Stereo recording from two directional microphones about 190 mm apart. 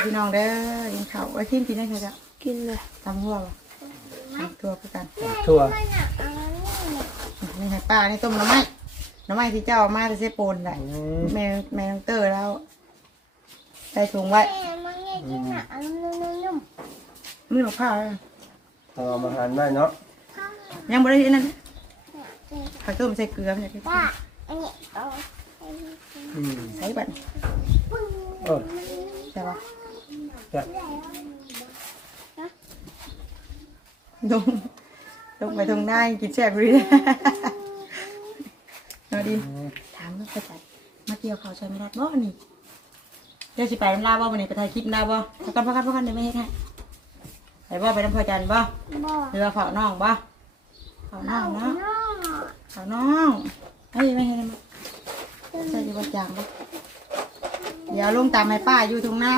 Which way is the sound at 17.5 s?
10° right (ahead or behind).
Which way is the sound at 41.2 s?
15° right (ahead or behind).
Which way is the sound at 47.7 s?
15° right (ahead or behind).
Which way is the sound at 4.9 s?
15° right (ahead or behind).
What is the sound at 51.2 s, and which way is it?
Speech, 20° right (ahead or behind).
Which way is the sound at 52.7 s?
15° right (ahead or behind).